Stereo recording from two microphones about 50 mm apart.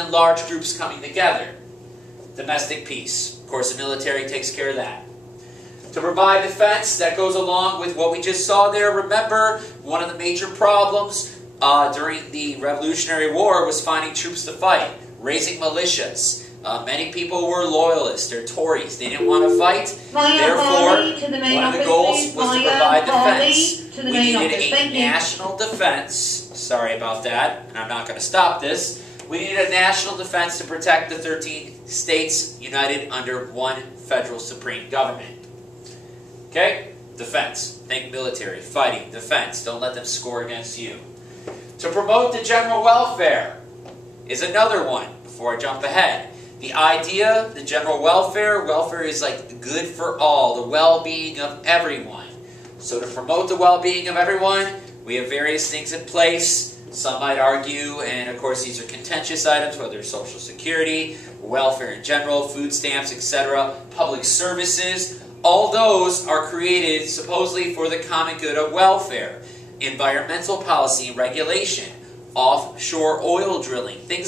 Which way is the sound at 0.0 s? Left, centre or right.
Centre.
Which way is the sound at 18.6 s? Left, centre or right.
Centre.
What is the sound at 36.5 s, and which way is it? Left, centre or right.
Speech, centre.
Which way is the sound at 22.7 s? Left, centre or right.
Centre.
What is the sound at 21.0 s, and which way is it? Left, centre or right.
A woman's voice, centre.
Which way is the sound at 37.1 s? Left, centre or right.
Centre.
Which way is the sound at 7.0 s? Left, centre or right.
Centre.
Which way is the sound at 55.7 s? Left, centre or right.
Centre.